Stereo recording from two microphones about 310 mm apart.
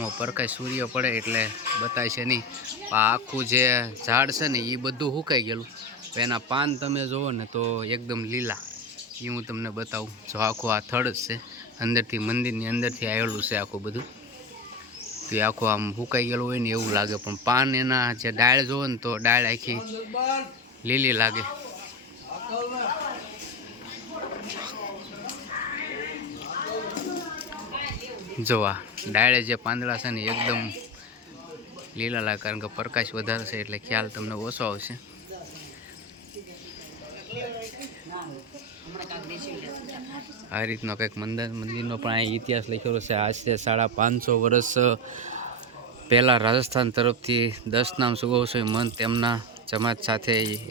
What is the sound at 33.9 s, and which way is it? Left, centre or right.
Speech, centre.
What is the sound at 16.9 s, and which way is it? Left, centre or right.
Speech, centre.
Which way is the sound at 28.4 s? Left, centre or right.
Centre.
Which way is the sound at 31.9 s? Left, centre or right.
Centre.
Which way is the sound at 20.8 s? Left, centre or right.
Centre.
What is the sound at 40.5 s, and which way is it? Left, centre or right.
Speech, centre.